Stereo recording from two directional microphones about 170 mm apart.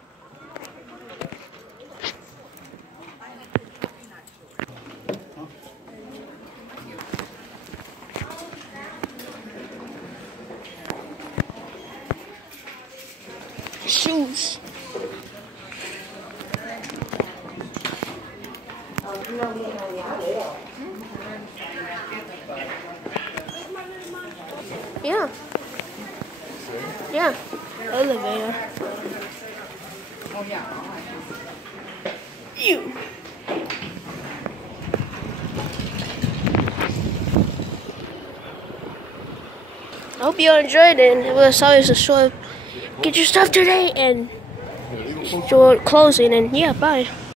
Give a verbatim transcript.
Shoes. Yeah. Yeah. Elevator. Oh yeah. You. I hope you enjoyed it. It was always a short. Get your stuff today and short closing, and yeah, bye.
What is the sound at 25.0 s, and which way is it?
Speech, 10° left (ahead or behind).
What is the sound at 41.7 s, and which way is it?
Speech, 10° right (ahead or behind).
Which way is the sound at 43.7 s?
25° left (ahead or behind).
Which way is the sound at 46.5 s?
5° right (ahead or behind).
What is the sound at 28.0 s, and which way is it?
Speech, 10° right (ahead or behind).